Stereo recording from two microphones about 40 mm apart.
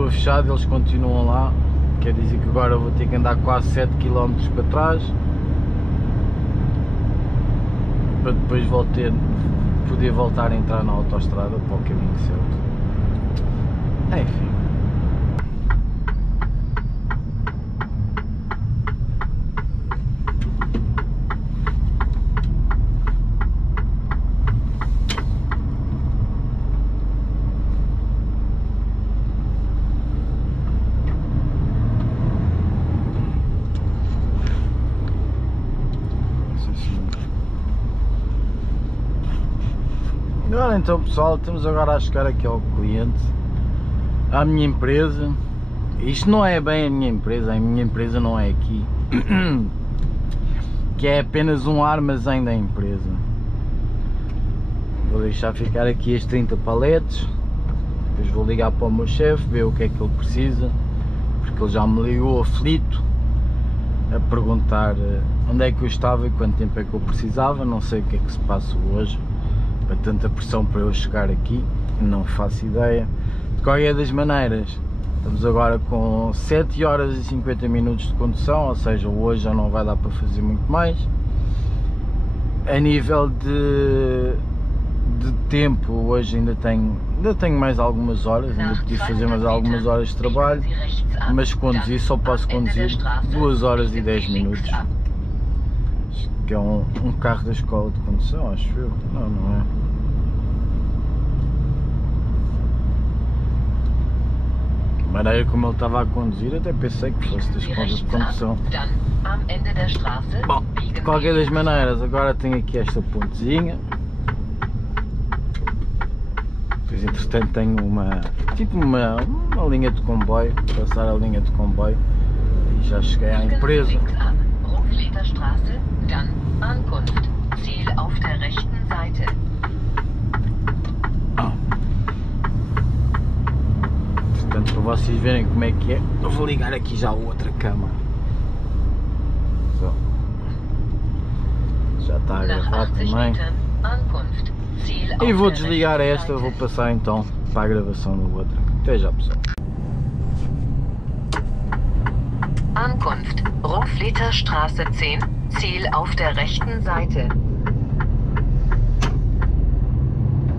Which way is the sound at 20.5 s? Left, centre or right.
Left.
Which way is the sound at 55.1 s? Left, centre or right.
Left.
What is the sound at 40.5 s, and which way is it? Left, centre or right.
Speech, left.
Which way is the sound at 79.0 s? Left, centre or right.
Centre.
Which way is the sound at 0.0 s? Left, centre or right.
Left.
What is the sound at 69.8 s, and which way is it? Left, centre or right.
Speech, left.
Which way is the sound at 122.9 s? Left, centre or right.
Left.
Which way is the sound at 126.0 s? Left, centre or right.
Left.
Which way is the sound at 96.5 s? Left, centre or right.
Left.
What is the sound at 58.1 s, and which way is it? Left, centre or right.
Speech, left.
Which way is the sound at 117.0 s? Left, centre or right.
Left.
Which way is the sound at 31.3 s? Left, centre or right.
Left.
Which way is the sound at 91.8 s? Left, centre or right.
Left.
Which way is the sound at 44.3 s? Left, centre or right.
Left.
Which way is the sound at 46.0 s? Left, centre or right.
Left.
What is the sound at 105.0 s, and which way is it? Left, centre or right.
Speech, left.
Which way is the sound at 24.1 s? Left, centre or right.
Left.